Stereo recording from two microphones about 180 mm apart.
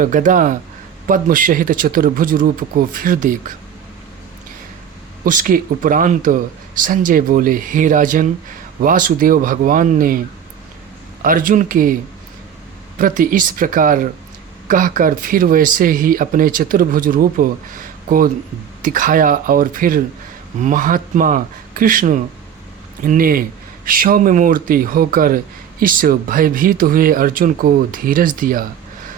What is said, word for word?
गदा पद्म सहित चतुर्भुज रूप को फिर देख। उसके उपरांत संजय बोले, हे राजन, वासुदेव भगवान ने अर्जुन के प्रति इस प्रकार कहकर फिर वैसे ही अपने चतुर्भुज रूप को दिखाया और फिर महात्मा कृष्ण ने सौम्य मूर्ति होकर इस भयभीत हुए अर्जुन को धीरज दिया।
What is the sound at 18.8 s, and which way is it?
Speech, 50° right (ahead or behind).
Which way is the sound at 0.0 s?
45° right (ahead or behind).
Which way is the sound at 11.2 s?
50° right (ahead or behind).